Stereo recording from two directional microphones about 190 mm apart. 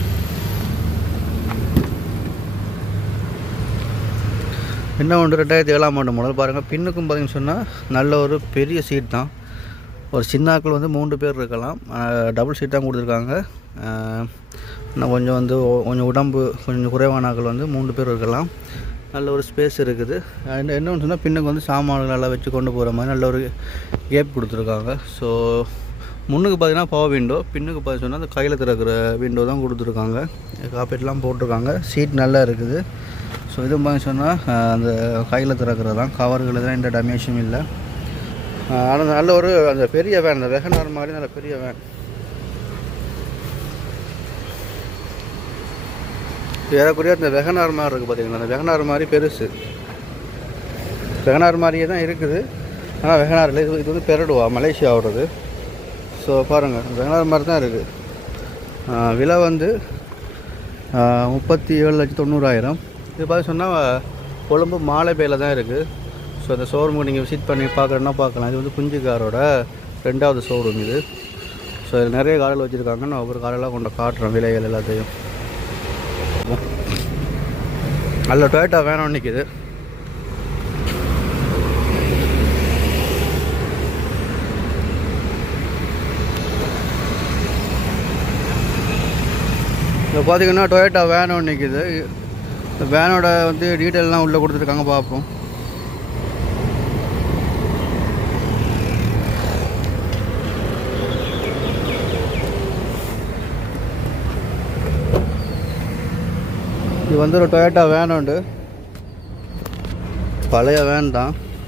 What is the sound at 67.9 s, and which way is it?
Speech, 20° left (ahead or behind).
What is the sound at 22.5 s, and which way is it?
Speech, 15° right (ahead or behind).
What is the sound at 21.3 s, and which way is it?
Speech, 10° right (ahead or behind).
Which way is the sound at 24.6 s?
Centre (ahead or behind).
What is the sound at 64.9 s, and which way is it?
A man's voice, 5° left (ahead or behind).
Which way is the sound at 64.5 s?
20° left (ahead or behind).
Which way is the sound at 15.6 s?
10° left (ahead or behind).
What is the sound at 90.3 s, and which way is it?
Speech, 10° right (ahead or behind).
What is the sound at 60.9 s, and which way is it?
A man's voice, 10° right (ahead or behind).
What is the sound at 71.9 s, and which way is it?
Speech, 5° left (ahead or behind).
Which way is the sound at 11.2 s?
5° left (ahead or behind).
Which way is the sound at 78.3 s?
10° left (ahead or behind).